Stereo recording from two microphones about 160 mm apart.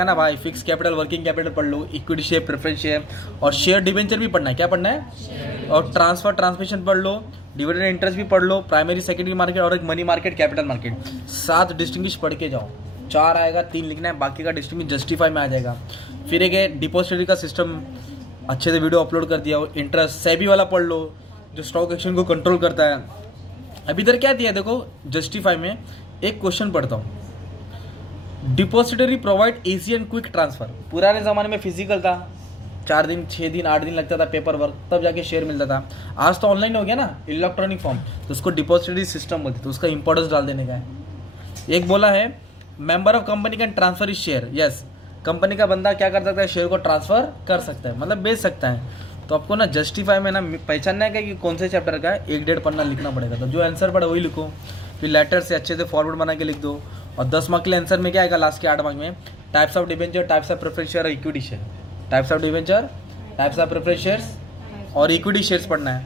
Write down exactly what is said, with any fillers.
है ना भाई, फिक्स कैपिटल, वर्किंग कैपिटल पढ़ लो, इक्विटी शेयर, प्रेफरेंस शेयर और शेयर डिवेंचर भी पढ़ना है। क्या पढ़ना है? और ट्रांसफर ट्रांसमिशन पढ़ लो, डिविडेंड इंटरेस्ट भी पढ़ लो, प्राइमरी सेकेंडरी मार्केट और एक मनी मार्केट, कैपिटल मार्केट, सात डिस्टिंग्विश पढ़ के जाओ। चार आएगा, तीन लिखना है, बाकी का डिस्टिंग्विश जस्टिफाई में आ जाएगा। फिर एक डिपॉजिटरी का सिस्टम अच्छे से वीडियो अपलोड कर दिया, इंटरेस्ट सेबी वाला पढ़ लो जो स्टॉक एक्सचेंज को कंट्रोल करता है। अभी इधर क्या दिया देखो, जस्टिफाई में एक क्वेश्चन पढ़ता हूँ, depository provide easy and quick transfer. पुराने ज़माने में फिजिकल था, चार दिन छः दिन आठ दिन लगता था पेपर वर्क, तब जाके शेयर मिलता था। आज तो ऑनलाइन हो गया ना, इलेक्ट्रॉनिक फॉर्म, तो उसको डिपॉजिटरी सिस्टम बोलते, तो उसका इंपॉर्टेंस डाल देने का है। एक बोला है member of company can transfer is share, yes, company का बंदा क्या कर सकता है, शेयर को ट्रांसफर कर सकता है, मतलब बेच सकता है। तो आपको ना जस्टिफाई में ना पहचानना है कि कौन से चैप्टर का है, एक डेढ़ पन्ना लिखना पड़ेगा। तो जो आंसर पड़े वही लिखो, फिर लेटर से अच्छे से फॉरवर्ड बना के लिख दो। और दस मार्क के लिए आंसर में क्या आएगा, लास्ट के आठ मार्क में types of debenture, types of preference share और equity share, types of debenture, types of preference shares और इक्विटी शेयर्स पढ़ना है।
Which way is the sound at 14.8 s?
30° left (ahead or behind).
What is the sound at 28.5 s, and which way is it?
A man's voice, 40° left (ahead or behind).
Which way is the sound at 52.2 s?
25° left (ahead or behind).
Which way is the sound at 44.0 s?
35° left (ahead or behind).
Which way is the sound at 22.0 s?
40° left (ahead or behind).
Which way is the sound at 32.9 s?
25° left (ahead or behind).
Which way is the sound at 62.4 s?
30° left (ahead or behind).